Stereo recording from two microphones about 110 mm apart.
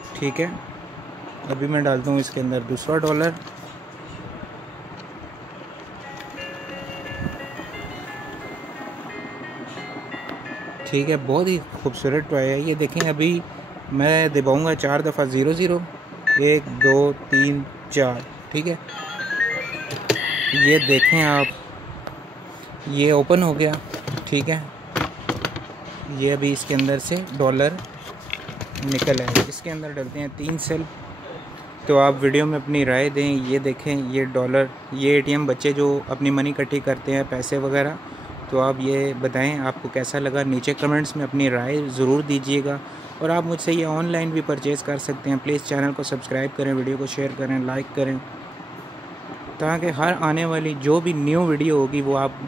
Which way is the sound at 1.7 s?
35° right (ahead or behind).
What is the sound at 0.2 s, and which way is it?
Speech, 20° right (ahead or behind).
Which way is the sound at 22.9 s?
50° right (ahead or behind).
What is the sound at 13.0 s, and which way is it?
Speech, 60° right (ahead or behind).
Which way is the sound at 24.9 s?
5° left (ahead or behind).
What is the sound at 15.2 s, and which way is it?
Speech, 45° right (ahead or behind).